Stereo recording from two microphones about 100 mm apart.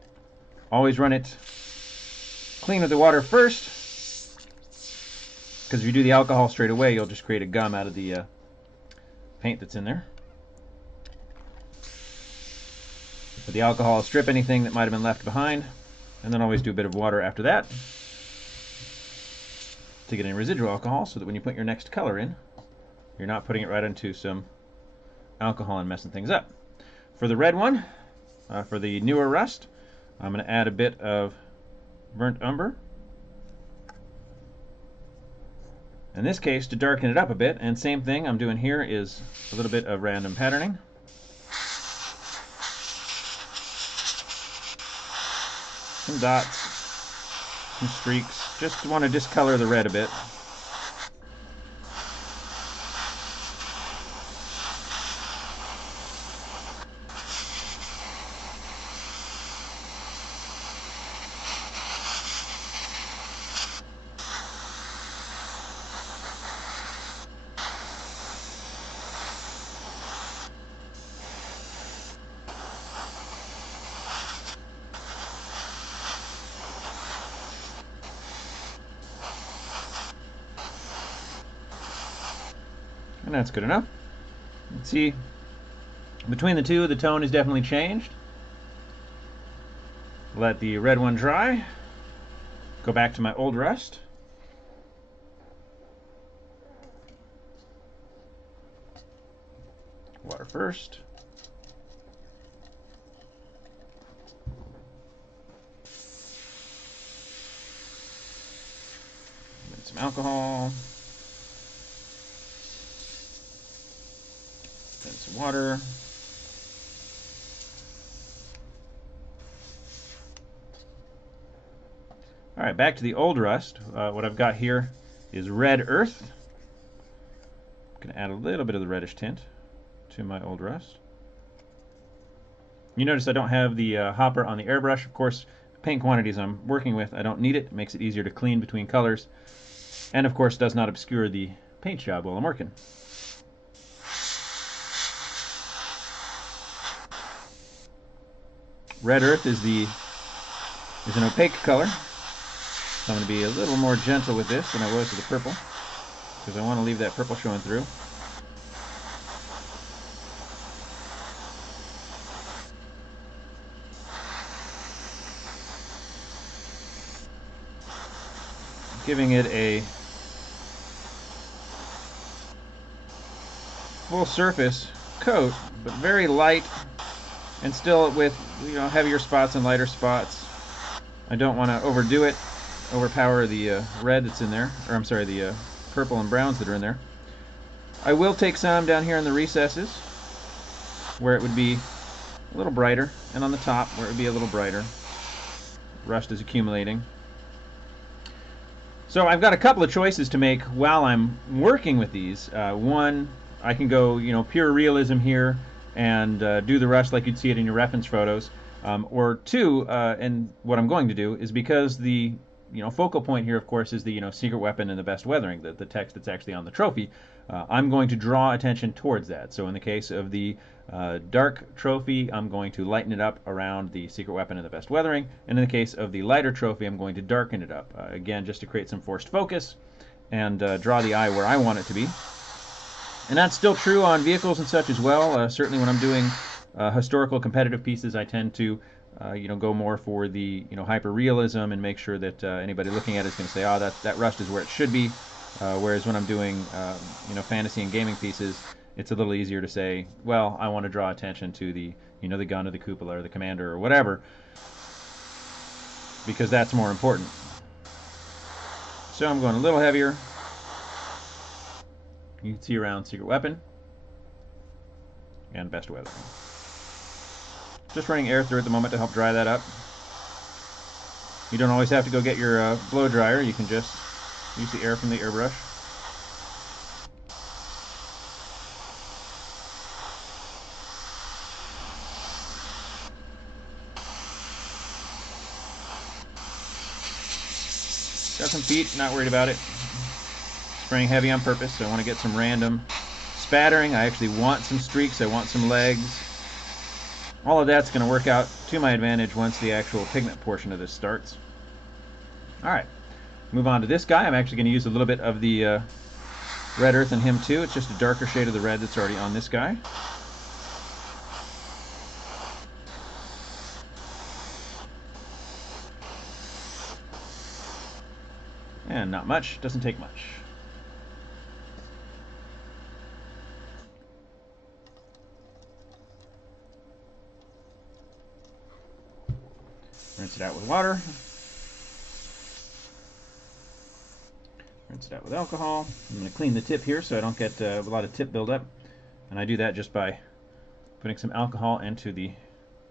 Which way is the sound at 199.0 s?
Centre (ahead or behind).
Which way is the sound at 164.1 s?
10° right (ahead or behind).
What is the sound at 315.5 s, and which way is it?
Printer, centre (ahead or behind).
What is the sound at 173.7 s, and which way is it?
Speech, centre (ahead or behind).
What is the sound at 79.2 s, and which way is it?
Hiss, centre (ahead or behind).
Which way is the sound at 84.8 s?
Centre (ahead or behind).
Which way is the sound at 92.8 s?
Centre (ahead or behind).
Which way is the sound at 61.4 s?
Centre (ahead or behind).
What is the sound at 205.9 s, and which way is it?
Speech, 5° right (ahead or behind).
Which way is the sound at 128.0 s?
5° right (ahead or behind).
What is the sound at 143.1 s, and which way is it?
Spray, 5° left (ahead or behind).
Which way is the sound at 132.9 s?
Centre (ahead or behind).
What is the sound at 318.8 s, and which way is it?
Speech, centre (ahead or behind).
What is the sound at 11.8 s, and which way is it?
Hiss, 5° left (ahead or behind).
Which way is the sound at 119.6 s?
20° left (ahead or behind).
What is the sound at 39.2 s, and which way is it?
Speech, 15° left (ahead or behind).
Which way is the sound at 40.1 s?
10° left (ahead or behind).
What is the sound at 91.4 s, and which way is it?
Speech, centre (ahead or behind).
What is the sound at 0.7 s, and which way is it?
Hiss, 10° left (ahead or behind).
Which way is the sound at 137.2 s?
Centre (ahead or behind).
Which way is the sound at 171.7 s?
Centre (ahead or behind).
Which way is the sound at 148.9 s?
Centre (ahead or behind).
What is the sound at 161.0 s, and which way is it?
Vehicle, 5° right (ahead or behind).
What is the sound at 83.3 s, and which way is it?
Speech, centre (ahead or behind).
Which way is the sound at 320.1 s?
10° left (ahead or behind).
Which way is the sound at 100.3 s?
20° left (ahead or behind).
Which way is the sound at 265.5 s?
5° right (ahead or behind).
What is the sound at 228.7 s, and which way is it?
Speech, centre (ahead or behind).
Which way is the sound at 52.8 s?
5° right (ahead or behind).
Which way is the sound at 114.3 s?
20° left (ahead or behind).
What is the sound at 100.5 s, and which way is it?
Speech, 10° left (ahead or behind).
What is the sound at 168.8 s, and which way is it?
Speech, centre (ahead or behind).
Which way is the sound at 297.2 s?
Centre (ahead or behind).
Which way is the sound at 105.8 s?
20° left (ahead or behind).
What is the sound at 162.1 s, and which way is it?
Spray, centre (ahead or behind).